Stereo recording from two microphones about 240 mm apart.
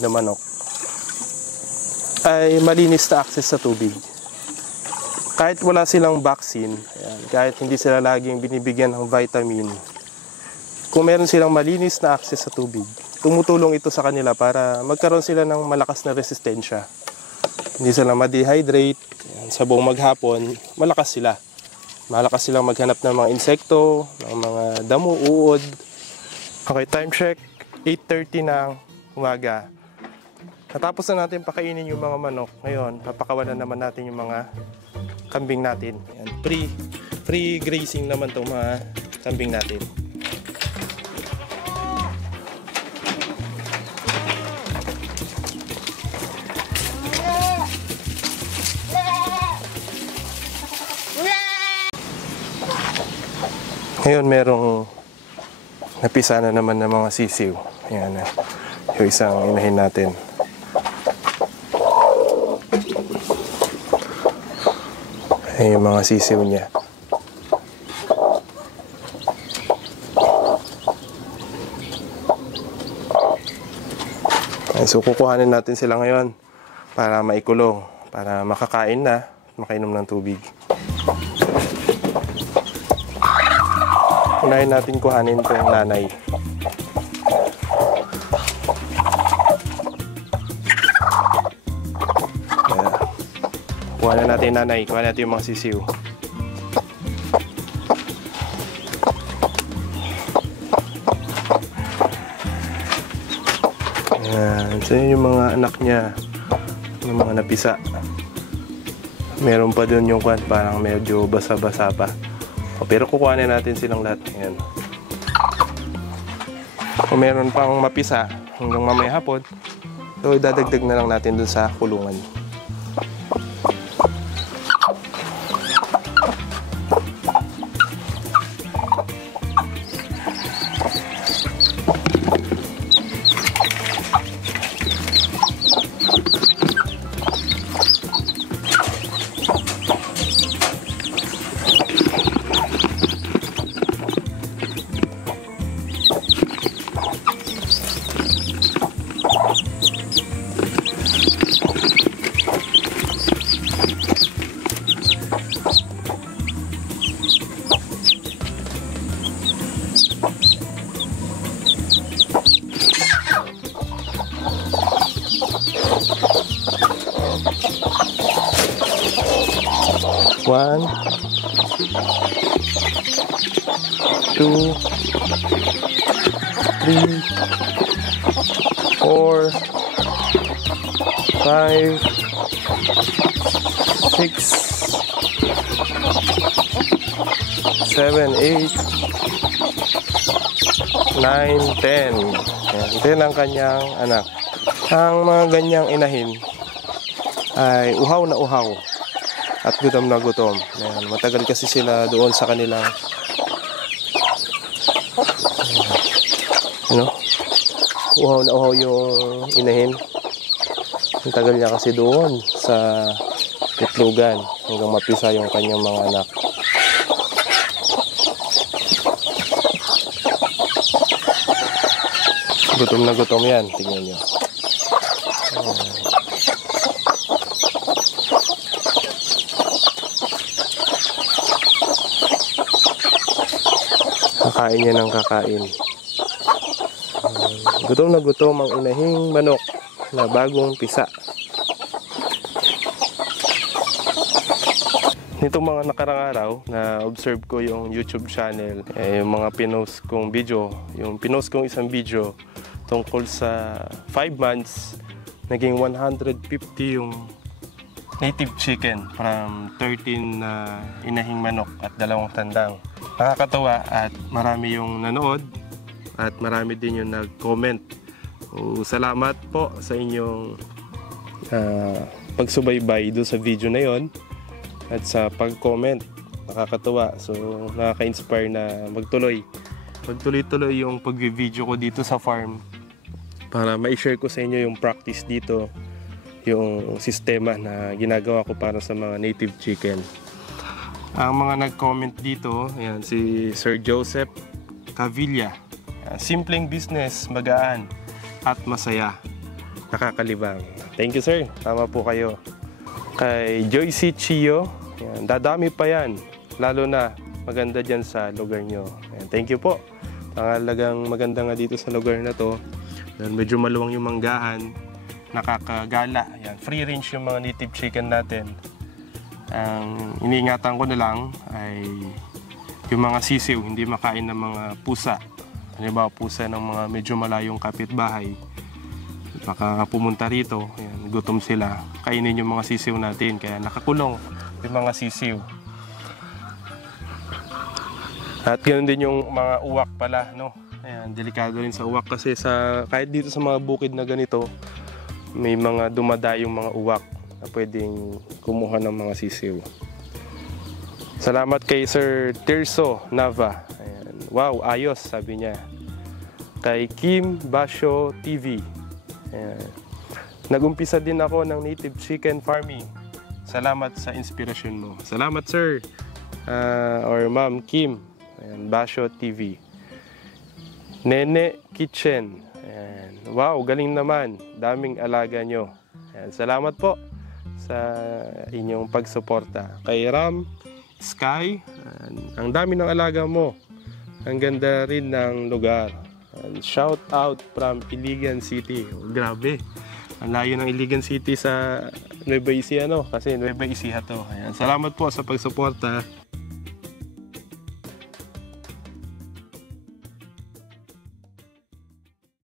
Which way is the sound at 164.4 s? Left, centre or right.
Left.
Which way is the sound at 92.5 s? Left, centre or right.
Centre.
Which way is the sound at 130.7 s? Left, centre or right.
Centre.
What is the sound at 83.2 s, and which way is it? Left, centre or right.
Music, centre.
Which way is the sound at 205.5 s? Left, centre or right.
Centre.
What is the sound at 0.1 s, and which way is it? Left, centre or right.
Speech, centre.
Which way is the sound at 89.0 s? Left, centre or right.
Centre.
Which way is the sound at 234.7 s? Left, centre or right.
Centre.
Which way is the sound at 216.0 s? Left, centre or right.
Centre.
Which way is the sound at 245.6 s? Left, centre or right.
Left.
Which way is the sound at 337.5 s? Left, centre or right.
Centre.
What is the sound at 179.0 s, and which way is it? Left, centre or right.
Chicken, left.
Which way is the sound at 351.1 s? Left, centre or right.
Centre.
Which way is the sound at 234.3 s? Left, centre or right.
Left.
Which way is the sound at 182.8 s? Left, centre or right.
Centre.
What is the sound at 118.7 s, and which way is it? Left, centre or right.
Speech, centre.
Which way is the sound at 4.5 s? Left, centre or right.
Centre.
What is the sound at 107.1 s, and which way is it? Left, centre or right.
Speech, centre.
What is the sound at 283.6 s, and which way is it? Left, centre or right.
Speech, centre.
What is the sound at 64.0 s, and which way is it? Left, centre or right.
Chicken, centre.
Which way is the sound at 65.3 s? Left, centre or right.
Centre.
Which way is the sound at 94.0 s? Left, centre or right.
Centre.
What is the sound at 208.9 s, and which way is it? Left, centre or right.
Speech, left.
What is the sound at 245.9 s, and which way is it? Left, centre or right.
Speech, centre.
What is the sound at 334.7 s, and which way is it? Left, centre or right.
Speech, centre.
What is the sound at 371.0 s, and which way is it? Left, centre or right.
Speech, centre.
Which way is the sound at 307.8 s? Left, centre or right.
Centre.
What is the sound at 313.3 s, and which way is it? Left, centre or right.
Speech, centre.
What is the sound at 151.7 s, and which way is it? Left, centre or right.
Horse, centre.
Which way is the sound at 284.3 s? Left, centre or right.
Centre.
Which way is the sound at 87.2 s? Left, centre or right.
Centre.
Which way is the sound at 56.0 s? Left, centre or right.
Centre.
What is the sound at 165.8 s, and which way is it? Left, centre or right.
Chicken, left.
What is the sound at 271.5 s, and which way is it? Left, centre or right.
Speech, centre.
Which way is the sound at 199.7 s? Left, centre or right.
Centre.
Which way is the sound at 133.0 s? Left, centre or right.
Centre.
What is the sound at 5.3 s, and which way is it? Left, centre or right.
Speech, centre.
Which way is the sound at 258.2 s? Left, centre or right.
Centre.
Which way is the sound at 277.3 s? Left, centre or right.
Centre.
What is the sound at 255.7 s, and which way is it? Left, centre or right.
Speech, left.